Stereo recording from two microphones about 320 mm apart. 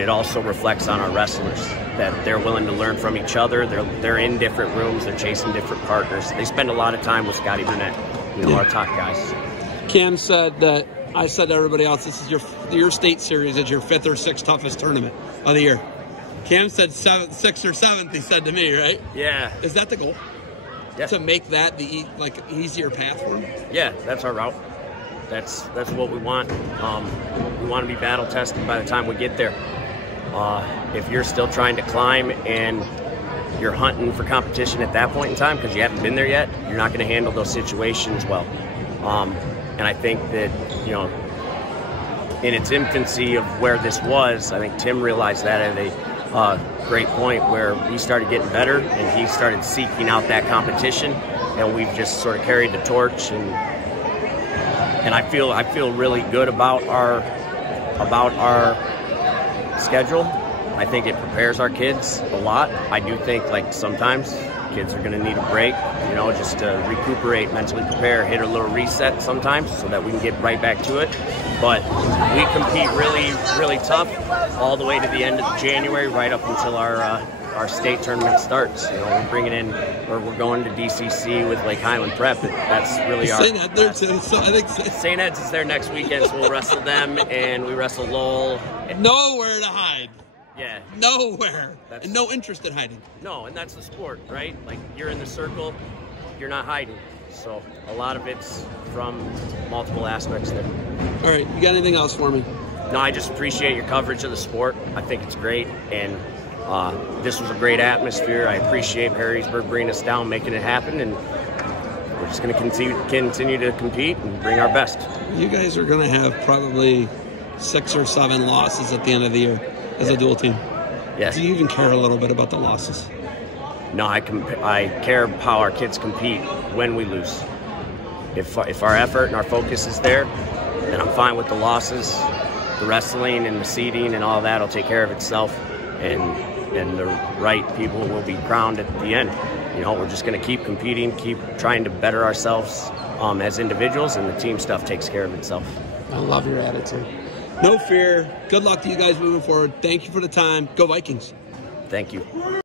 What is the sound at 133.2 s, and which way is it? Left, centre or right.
Speech, centre.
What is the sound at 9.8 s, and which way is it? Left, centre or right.
A man's voice, centre.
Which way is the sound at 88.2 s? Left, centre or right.
Centre.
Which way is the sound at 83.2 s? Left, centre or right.
Centre.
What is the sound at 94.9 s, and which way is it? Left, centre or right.
Speech, centre.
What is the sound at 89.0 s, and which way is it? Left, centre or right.
A man's voice, centre.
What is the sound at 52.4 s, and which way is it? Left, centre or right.
Speech, centre.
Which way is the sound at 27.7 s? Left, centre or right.
Centre.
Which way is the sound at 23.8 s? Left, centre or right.
Centre.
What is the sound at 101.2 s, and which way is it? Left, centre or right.
A man's voice, left.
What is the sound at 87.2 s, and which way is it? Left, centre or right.
Speech, centre.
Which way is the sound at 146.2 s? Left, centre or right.
Centre.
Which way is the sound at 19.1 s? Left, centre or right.
Centre.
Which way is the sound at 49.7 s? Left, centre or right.
Centre.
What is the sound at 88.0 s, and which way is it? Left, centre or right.
A man's voice, centre.